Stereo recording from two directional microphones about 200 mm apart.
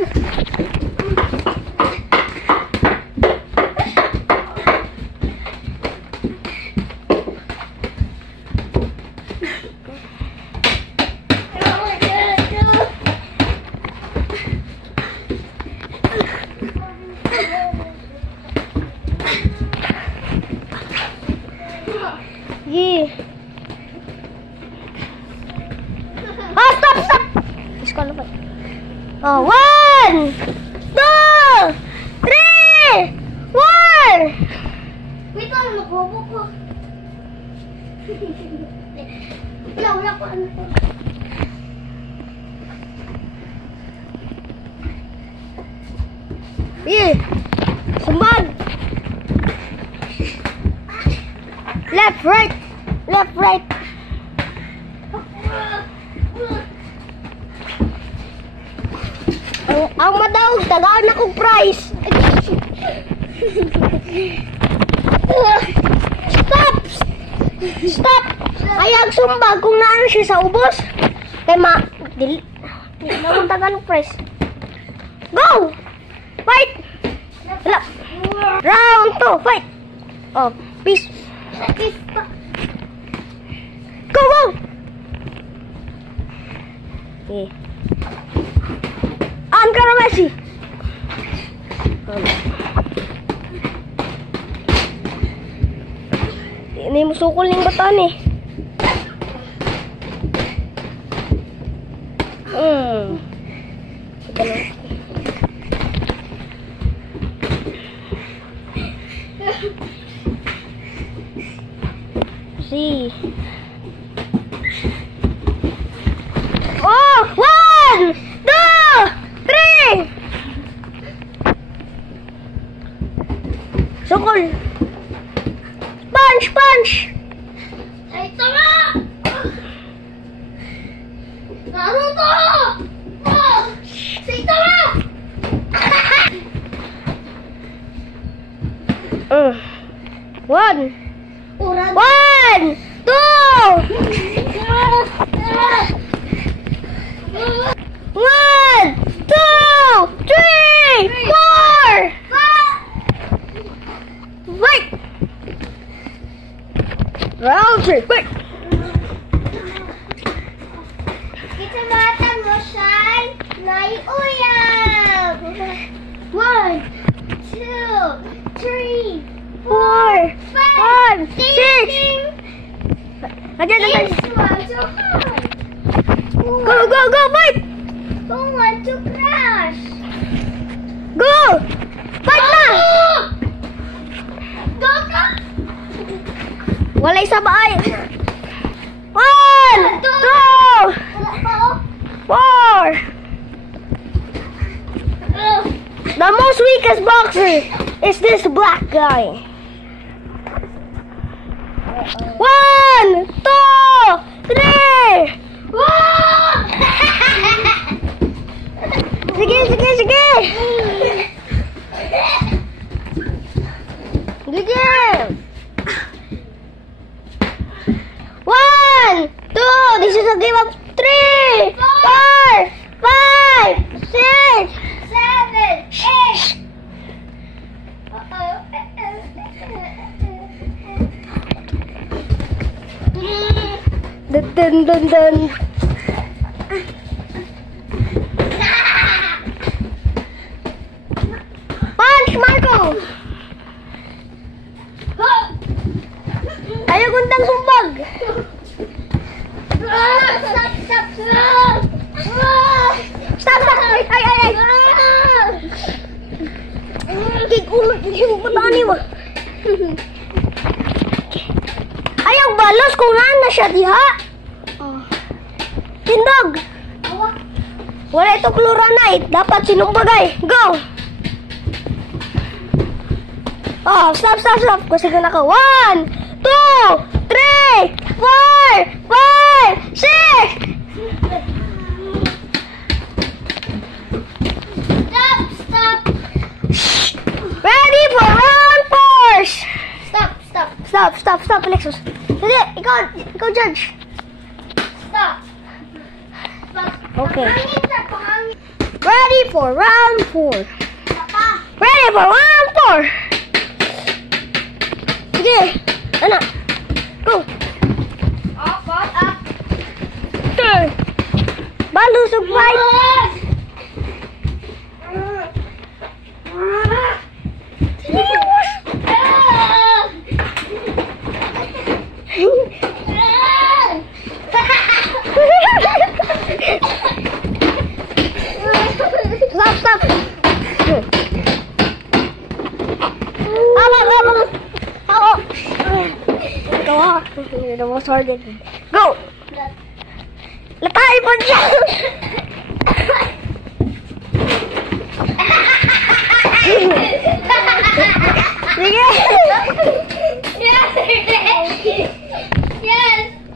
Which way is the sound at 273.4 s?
15° right (ahead or behind).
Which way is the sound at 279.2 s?
Centre (ahead or behind).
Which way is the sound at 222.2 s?
Centre (ahead or behind).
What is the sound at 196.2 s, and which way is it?
Speech, 5° right (ahead or behind).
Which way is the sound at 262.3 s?
15° right (ahead or behind).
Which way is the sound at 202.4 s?
Centre (ahead or behind).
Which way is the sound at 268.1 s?
10° right (ahead or behind).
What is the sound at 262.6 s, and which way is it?
A woman's voice, 5° right (ahead or behind).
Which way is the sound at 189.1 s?
Centre (ahead or behind).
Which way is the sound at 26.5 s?
Centre (ahead or behind).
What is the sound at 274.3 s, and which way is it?
Speech, 15° right (ahead or behind).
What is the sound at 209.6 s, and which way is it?
Speech, 15° right (ahead or behind).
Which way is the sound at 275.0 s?
Centre (ahead or behind).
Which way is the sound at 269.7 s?
5° right (ahead or behind).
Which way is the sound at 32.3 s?
5° left (ahead or behind).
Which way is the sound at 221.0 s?
Centre (ahead or behind).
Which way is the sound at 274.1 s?
30° right (ahead or behind).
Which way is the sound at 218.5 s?
5° left (ahead or behind).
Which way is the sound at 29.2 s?
Centre (ahead or behind).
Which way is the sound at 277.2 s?
5° left (ahead or behind).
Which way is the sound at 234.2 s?
Centre (ahead or behind).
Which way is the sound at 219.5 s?
Centre (ahead or behind).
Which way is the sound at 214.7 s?
Centre (ahead or behind).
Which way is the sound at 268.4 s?
20° right (ahead or behind).